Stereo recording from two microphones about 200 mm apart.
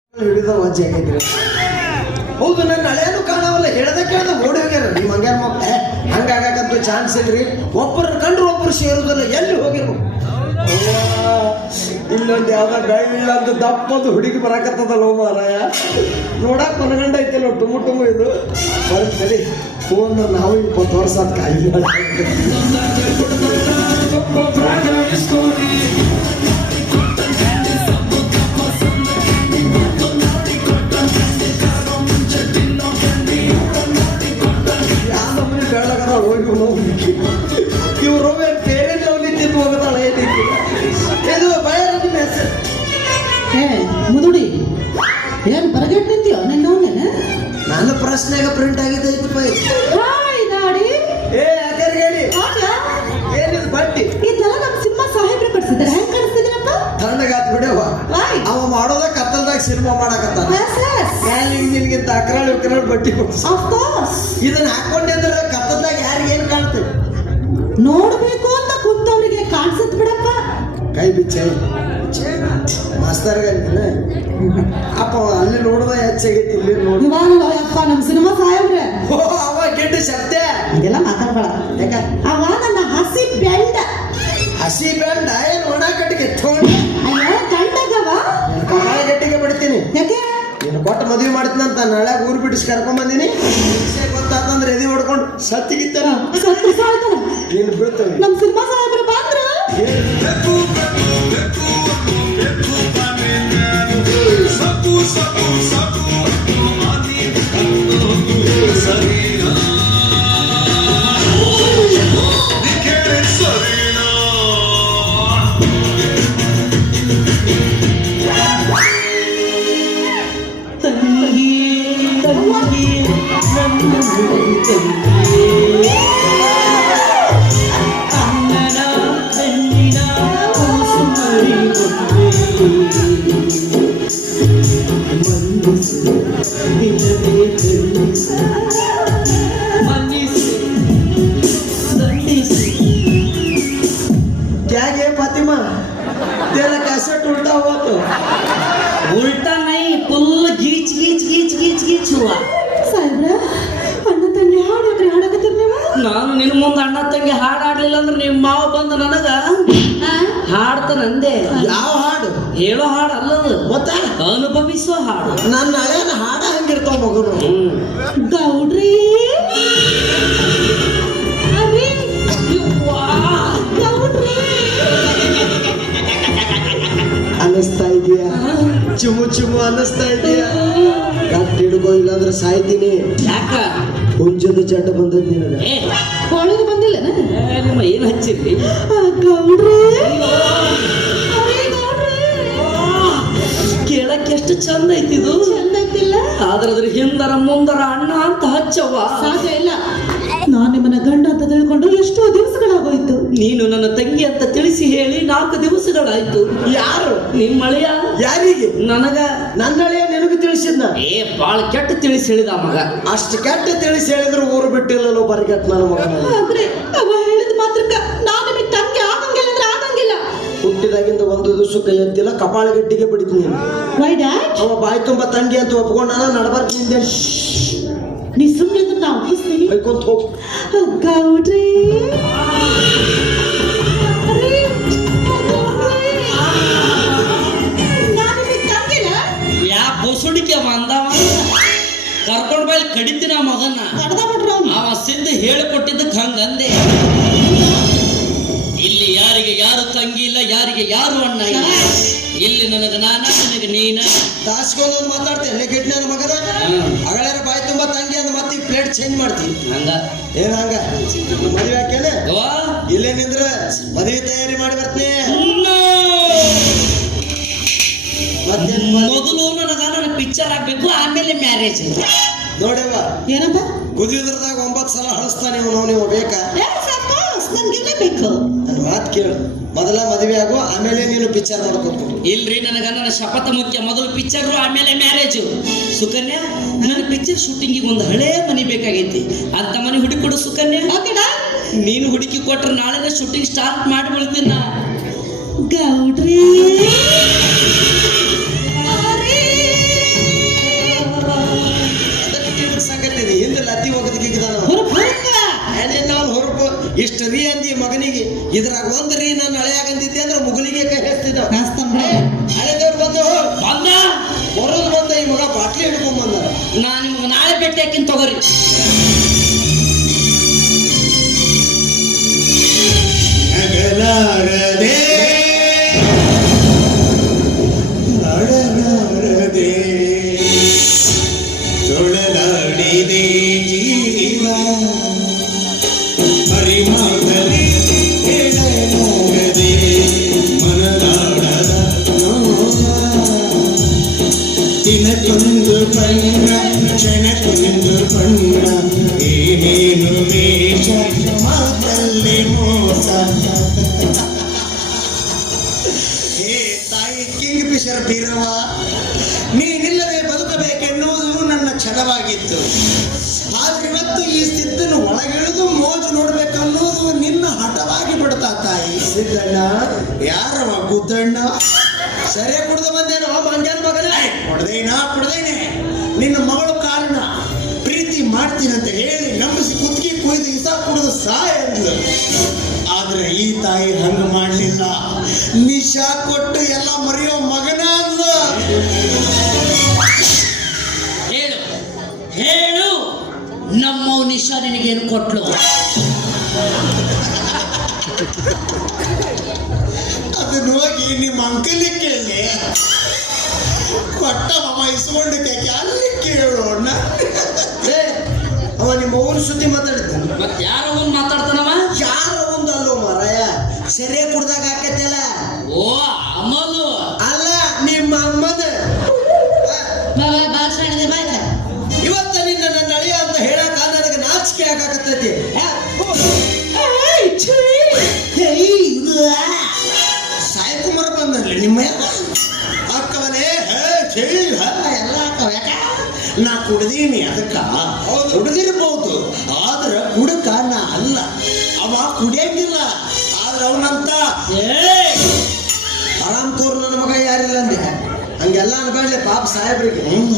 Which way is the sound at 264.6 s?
50° left (ahead or behind).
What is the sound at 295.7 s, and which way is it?
Music, 50° left (ahead or behind).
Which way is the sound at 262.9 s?
50° left (ahead or behind).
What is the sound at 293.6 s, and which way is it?
A woman's voice, 50° left (ahead or behind).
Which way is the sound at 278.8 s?
50° left (ahead or behind).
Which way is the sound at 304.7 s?
50° left (ahead or behind).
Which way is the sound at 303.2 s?
50° left (ahead or behind).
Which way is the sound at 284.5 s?
50° left (ahead or behind).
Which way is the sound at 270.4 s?
50° left (ahead or behind).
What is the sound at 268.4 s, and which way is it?
Music, 50° left (ahead or behind).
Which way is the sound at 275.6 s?
50° left (ahead or behind).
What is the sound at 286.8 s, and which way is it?
A woman's voice, 50° left (ahead or behind).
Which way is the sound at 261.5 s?
55° left (ahead or behind).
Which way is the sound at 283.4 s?
50° left (ahead or behind).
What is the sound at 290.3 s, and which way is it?
A woman's voice, 50° left (ahead or behind).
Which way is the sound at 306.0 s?
50° left (ahead or behind).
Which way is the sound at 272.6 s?
50° left (ahead or behind).